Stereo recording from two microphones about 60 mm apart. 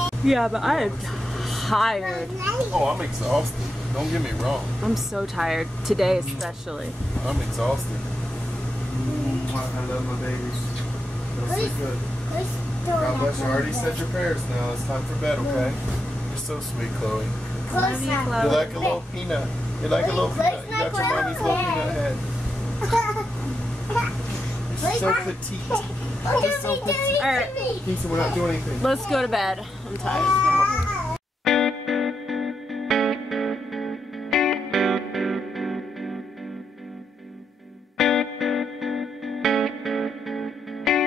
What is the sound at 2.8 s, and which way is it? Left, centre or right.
Speech, centre.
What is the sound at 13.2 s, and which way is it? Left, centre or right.
Speech, centre.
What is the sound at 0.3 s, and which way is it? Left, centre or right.
Speech, centre.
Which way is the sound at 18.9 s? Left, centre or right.
Centre.